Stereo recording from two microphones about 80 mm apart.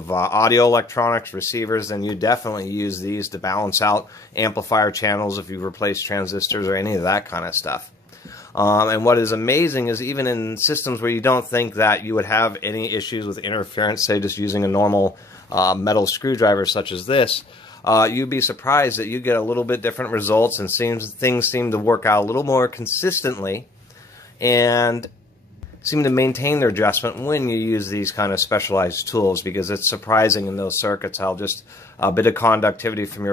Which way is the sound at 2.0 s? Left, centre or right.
Left.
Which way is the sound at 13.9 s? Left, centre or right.
Left.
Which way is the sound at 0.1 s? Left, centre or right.
Left.